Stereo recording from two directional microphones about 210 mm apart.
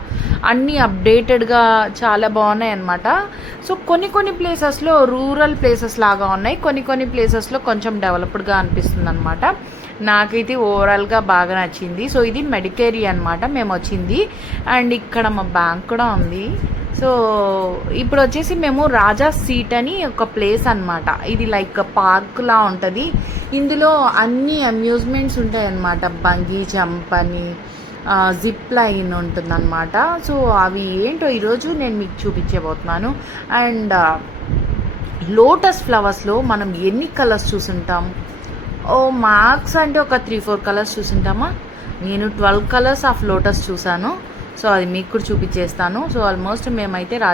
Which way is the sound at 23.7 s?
15° right (ahead or behind).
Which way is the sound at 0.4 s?
5° right (ahead or behind).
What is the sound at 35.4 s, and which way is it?
A woman's voice, 10° right (ahead or behind).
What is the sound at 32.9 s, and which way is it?
A woman's voice, 10° right (ahead or behind).